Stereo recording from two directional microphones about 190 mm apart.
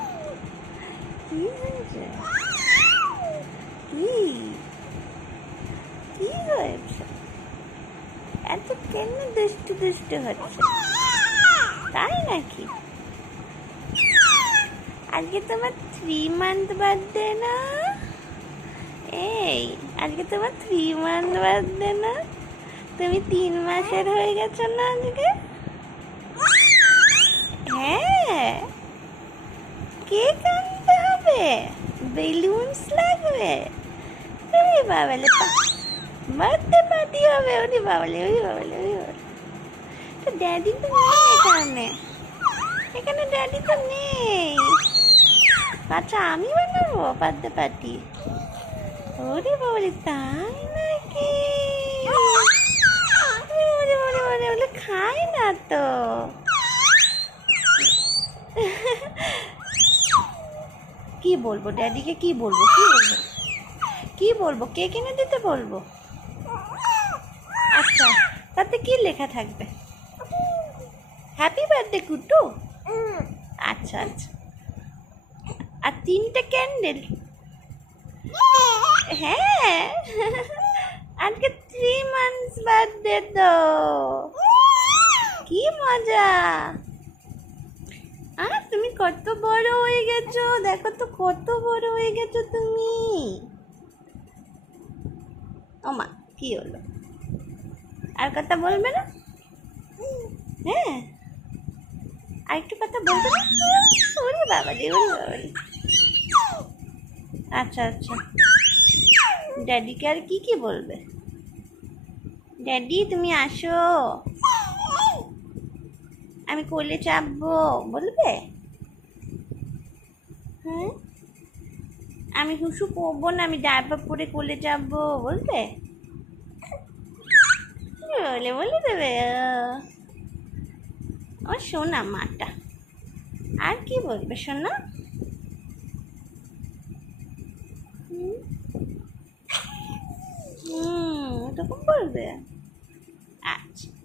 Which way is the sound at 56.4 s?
20° left (ahead or behind).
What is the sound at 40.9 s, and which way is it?
Speech, 20° left (ahead or behind).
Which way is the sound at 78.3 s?
20° left (ahead or behind).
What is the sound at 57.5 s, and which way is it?
Alarm, 20° left (ahead or behind).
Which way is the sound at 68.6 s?
Centre (ahead or behind).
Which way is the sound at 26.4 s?
20° left (ahead or behind).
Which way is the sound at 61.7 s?
5° left (ahead or behind).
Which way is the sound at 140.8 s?
5° left (ahead or behind).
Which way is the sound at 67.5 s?
15° left (ahead or behind).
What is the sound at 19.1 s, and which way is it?
A woman's voice, 10° left (ahead or behind).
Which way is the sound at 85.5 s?
5° left (ahead or behind).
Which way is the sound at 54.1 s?
5° left (ahead or behind).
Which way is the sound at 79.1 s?
Centre (ahead or behind).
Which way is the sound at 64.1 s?
5° left (ahead or behind).